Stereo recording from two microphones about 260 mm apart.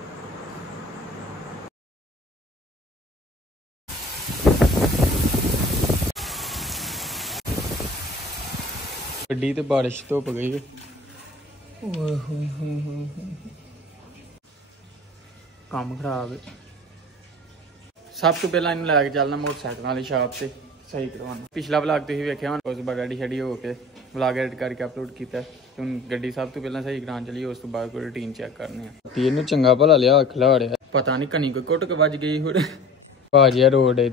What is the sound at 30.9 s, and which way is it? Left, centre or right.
Speech, right.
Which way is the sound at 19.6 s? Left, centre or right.
Right.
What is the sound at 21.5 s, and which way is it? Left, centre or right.
A man's voice, centre.